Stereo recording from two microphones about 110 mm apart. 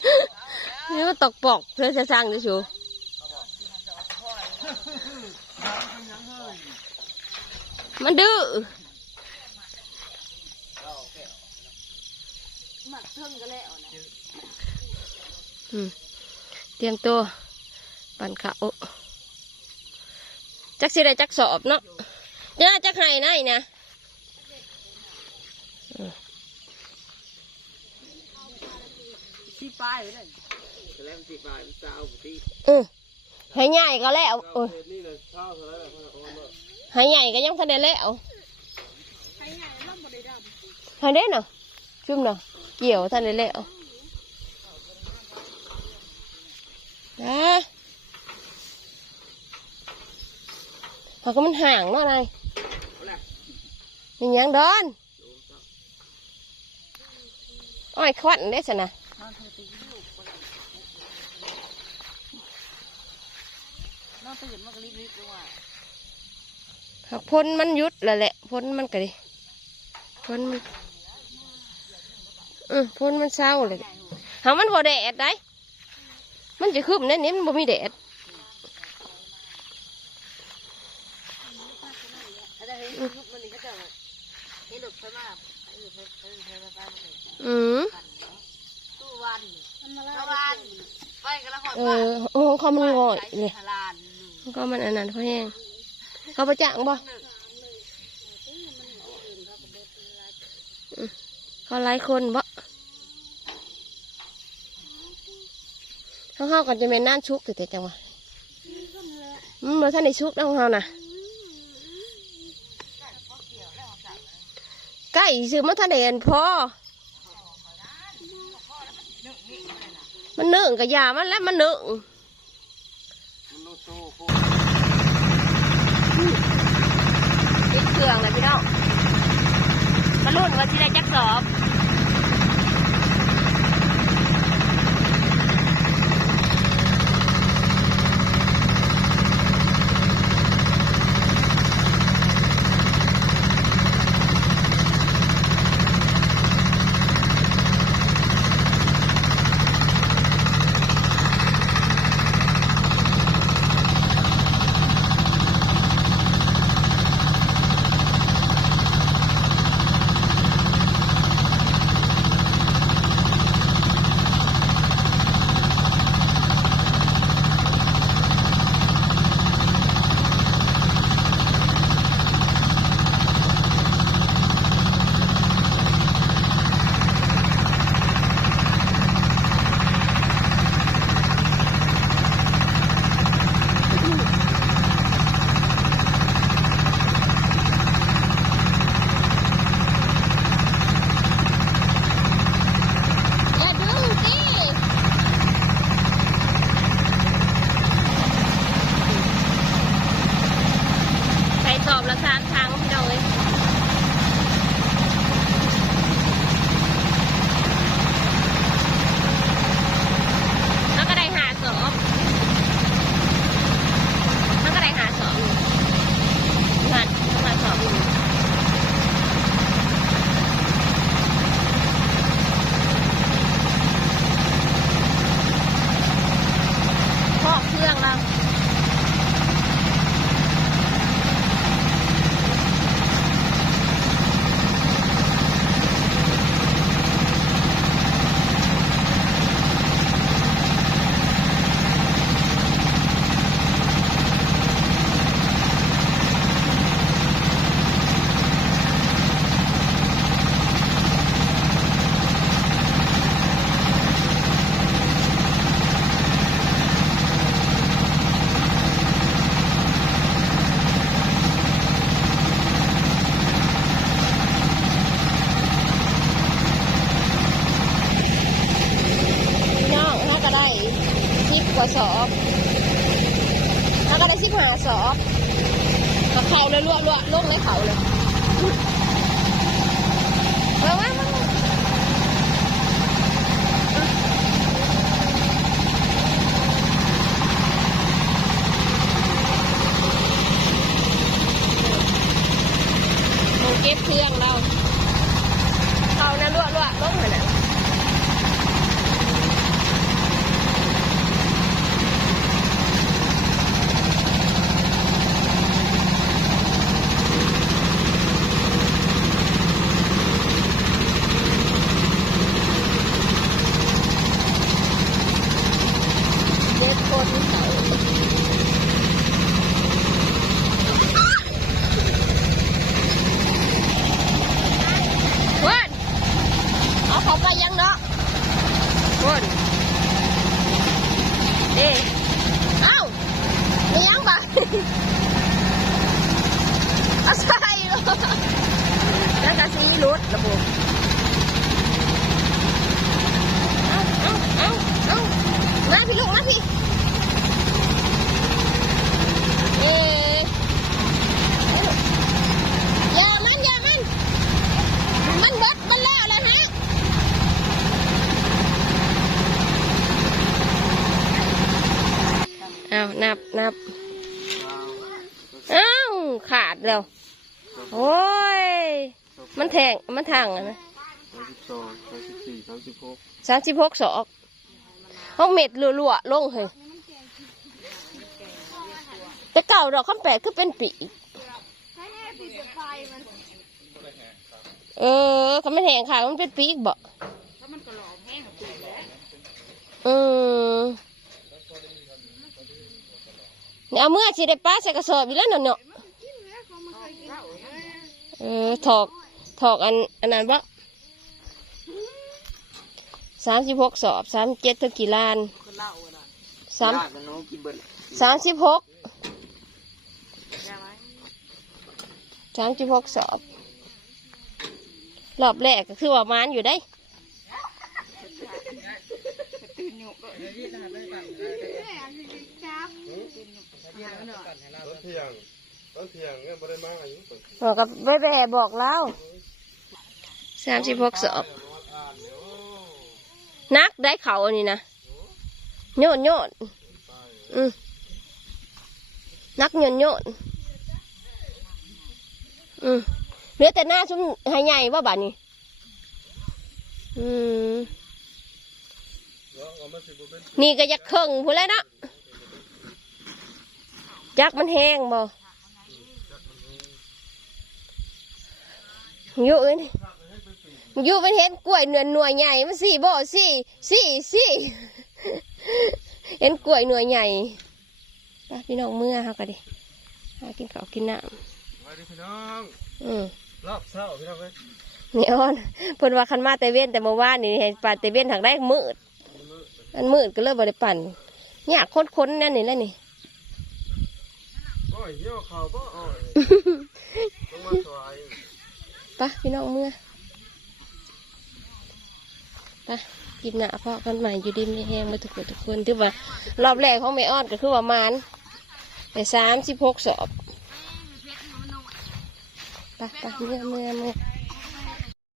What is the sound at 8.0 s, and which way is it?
Speech, 40° left (ahead or behind).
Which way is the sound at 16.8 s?
10° right (ahead or behind).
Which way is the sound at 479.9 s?
35° right (ahead or behind).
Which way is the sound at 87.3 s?
5° right (ahead or behind).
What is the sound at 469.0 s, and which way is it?
A woman's voice, 30° right (ahead or behind).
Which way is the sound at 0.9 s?
35° left (ahead or behind).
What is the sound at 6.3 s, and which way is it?
Snake, 10° left (ahead or behind).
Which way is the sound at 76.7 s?
5° left (ahead or behind).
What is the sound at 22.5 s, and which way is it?
Speech, 50° right (ahead or behind).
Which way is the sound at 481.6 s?
20° right (ahead or behind).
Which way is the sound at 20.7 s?
20° right (ahead or behind).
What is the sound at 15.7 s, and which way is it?
Speech, 5° left (ahead or behind).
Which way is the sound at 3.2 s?
35° left (ahead or behind).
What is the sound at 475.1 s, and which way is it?
A woman's voice, 25° right (ahead or behind).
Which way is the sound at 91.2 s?
5° right (ahead or behind).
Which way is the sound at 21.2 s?
40° right (ahead or behind).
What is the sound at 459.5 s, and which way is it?
A woman's voice, 25° right (ahead or behind).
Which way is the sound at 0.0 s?
35° left (ahead or behind).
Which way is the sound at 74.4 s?
10° left (ahead or behind).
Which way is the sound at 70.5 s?
10° left (ahead or behind).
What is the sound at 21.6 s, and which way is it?
Speech, 65° right (ahead or behind).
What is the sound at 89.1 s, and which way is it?
Speech, 35° right (ahead or behind).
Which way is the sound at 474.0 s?
15° left (ahead or behind).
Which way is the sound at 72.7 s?
35° left (ahead or behind).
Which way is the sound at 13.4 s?
20° right (ahead or behind).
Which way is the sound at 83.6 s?
15° right (ahead or behind).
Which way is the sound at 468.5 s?
50° right (ahead or behind).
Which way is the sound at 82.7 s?
Centre (ahead or behind).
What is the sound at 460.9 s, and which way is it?
A woman's voice, 35° right (ahead or behind).